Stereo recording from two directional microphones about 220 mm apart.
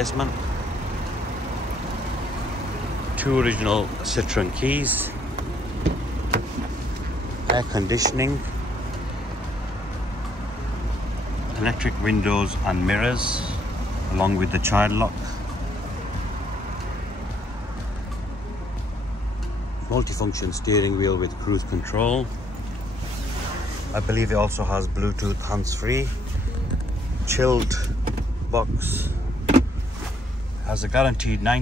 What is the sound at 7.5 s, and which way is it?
Speech, 15° right (ahead or behind).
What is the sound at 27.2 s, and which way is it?
Speech, 10° right (ahead or behind).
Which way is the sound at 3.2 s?
5° right (ahead or behind).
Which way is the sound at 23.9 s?
10° right (ahead or behind).